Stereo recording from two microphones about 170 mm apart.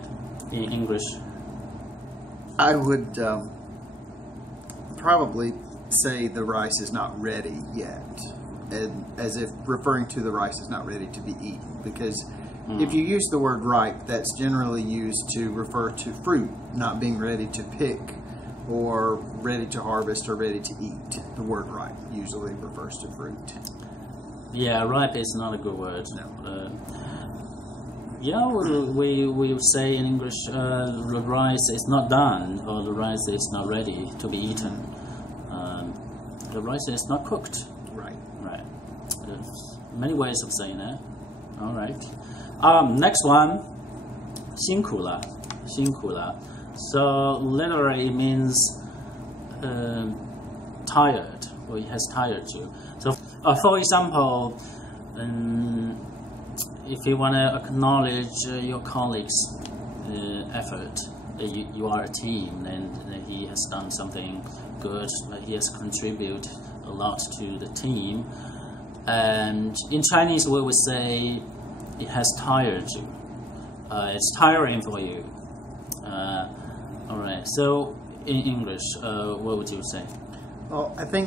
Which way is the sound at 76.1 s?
20° left (ahead or behind).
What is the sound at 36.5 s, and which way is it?
Mantra, 20° left (ahead or behind).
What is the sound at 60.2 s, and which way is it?
Speech, 15° left (ahead or behind).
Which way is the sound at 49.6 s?
20° left (ahead or behind).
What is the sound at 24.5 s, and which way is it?
Mantra, 20° left (ahead or behind).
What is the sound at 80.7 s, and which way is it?
Speech, 10° right (ahead or behind).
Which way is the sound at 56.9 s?
20° left (ahead or behind).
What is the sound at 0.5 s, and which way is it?
Speech, 15° left (ahead or behind).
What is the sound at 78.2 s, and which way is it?
Speech, 20° left (ahead or behind).